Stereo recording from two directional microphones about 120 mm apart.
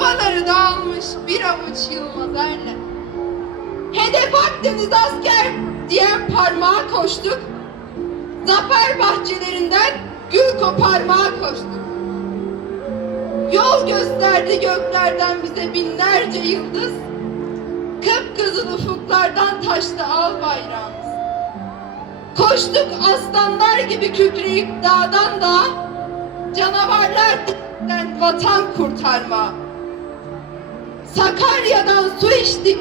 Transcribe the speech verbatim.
Havaları dağılmış bir avuç Yılmazer'le. Hedef Akdeniz asker diyen parmağa koştuk. Zafer bahçelerinden gül koparmaya koştuk. Yol gösterdi göklerden bize binlerce yıldız. Kıpkızıl ufuklardan taştı al bayrağımız. Koştuk aslanlar gibi kükreyip dağdan dağa, canavarlardan vatan kurtarma. Sakarya'dan su içtik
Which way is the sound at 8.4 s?
50° left (ahead or behind).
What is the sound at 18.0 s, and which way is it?
Music, 50° left (ahead or behind).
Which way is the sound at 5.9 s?
50° left (ahead or behind).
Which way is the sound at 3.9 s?
50° left (ahead or behind).